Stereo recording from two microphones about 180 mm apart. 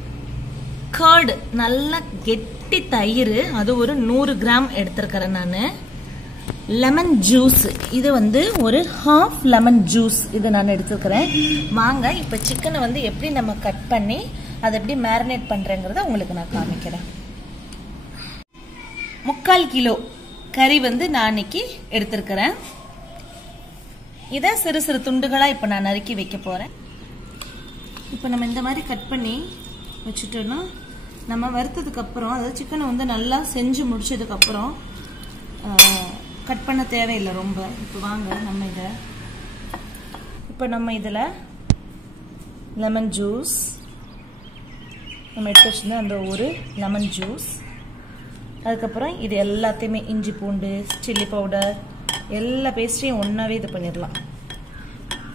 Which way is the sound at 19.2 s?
Centre (ahead or behind).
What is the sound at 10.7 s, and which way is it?
Speech, 15° left (ahead or behind).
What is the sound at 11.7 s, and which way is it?
A woman's voice, 10° right (ahead or behind).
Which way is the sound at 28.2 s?
15° right (ahead or behind).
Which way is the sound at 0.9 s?
5° left (ahead or behind).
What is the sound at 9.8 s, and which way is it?
A woman's voice, 25° right (ahead or behind).